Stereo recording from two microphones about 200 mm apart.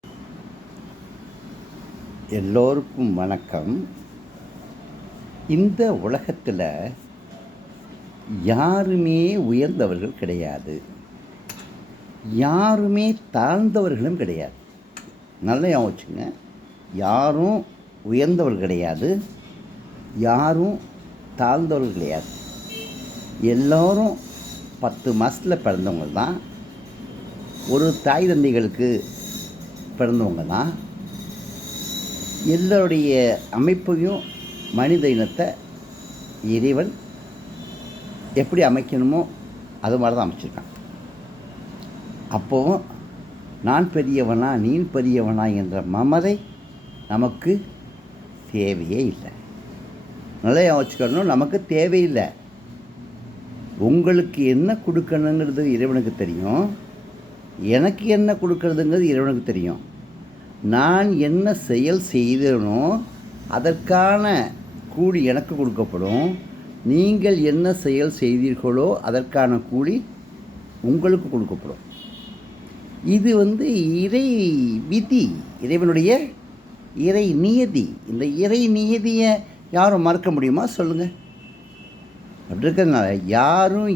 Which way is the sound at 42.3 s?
10° right (ahead or behind).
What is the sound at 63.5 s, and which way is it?
Speech, 10° right (ahead or behind).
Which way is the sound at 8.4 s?
10° right (ahead or behind).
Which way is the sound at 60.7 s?
5° right (ahead or behind).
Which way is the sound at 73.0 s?
5° right (ahead or behind).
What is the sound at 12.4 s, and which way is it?
Speech, 5° right (ahead or behind).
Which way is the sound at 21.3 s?
10° right (ahead or behind).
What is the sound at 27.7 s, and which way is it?
Speech, 10° right (ahead or behind).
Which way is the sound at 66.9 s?
10° right (ahead or behind).